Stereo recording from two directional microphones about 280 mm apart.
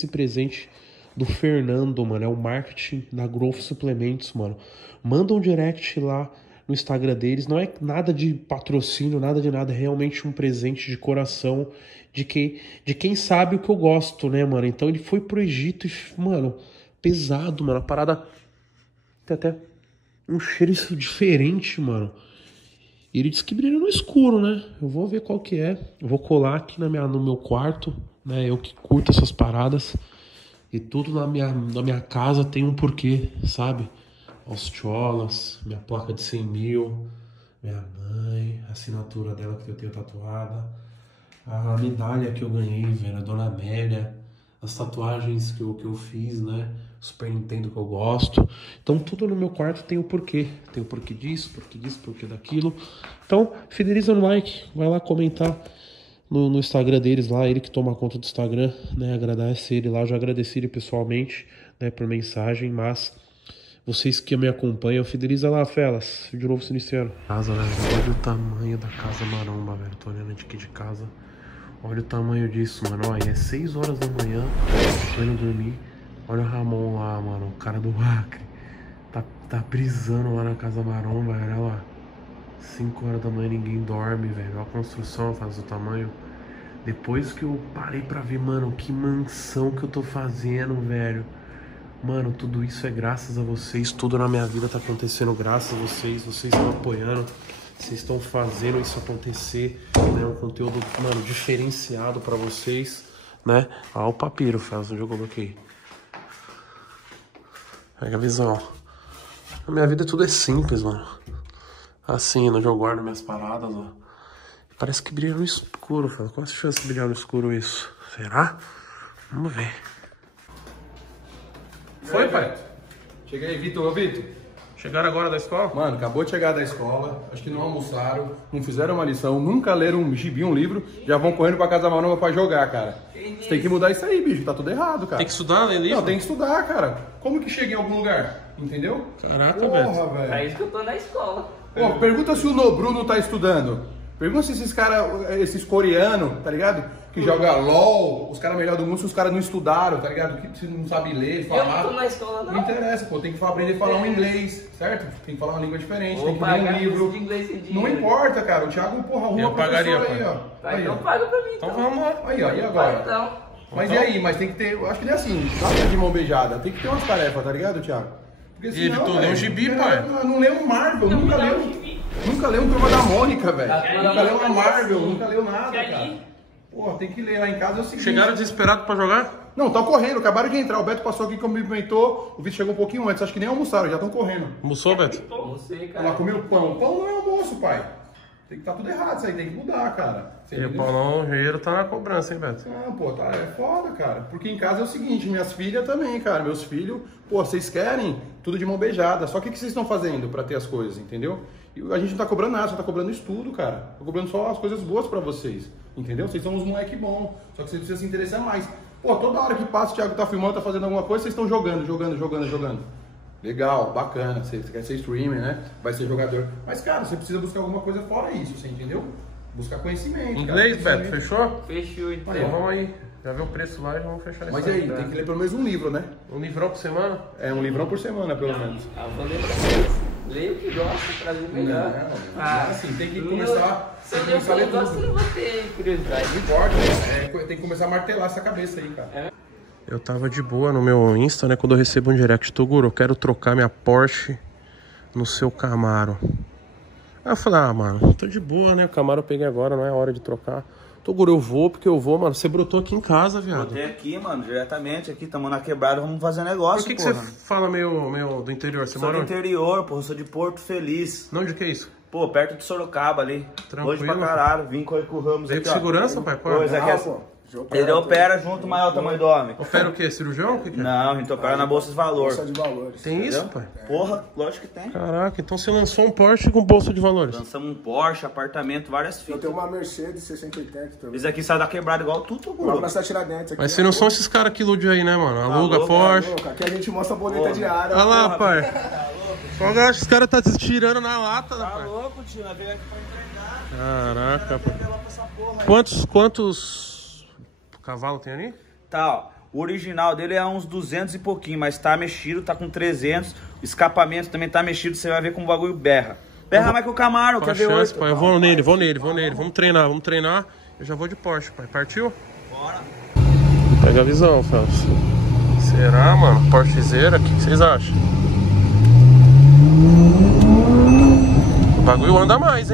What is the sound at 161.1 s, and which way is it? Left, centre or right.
A man's voice, centre.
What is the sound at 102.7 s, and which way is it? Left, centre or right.
Speech, centre.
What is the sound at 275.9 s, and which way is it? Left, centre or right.
Speech, right.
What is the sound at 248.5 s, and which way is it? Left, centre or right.
Speech, right.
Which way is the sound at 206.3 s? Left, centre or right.
Right.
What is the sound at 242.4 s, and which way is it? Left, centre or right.
Speech, centre.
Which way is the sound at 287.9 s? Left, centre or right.
Centre.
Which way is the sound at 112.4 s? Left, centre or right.
Right.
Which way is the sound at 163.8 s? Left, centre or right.
Right.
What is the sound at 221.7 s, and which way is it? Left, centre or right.
A man's voice, centre.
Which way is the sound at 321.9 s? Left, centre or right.
Centre.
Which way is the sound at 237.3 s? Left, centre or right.
Right.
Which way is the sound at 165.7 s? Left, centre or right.
Centre.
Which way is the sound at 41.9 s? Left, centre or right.
Centre.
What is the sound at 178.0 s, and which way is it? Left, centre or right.
Speech, centre.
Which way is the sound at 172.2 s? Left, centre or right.
Centre.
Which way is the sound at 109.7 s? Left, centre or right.
Centre.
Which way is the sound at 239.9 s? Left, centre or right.
Centre.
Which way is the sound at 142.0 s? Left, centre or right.
Centre.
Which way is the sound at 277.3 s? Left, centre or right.
Centre.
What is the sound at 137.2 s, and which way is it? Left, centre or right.
A man's voice, right.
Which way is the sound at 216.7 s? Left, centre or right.
Right.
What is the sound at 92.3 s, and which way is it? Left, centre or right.
Speech, centre.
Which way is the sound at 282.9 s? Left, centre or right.
Centre.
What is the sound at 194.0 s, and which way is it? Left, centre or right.
Speech, right.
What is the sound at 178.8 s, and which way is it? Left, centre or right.
A woman's voice, centre.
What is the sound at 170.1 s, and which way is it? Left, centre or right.
A man's voice, right.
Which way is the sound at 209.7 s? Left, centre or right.
Centre.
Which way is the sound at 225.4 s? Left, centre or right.
Centre.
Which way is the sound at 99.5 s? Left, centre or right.
Right.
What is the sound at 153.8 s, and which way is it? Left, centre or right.
A man's voice, right.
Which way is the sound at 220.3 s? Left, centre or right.
Centre.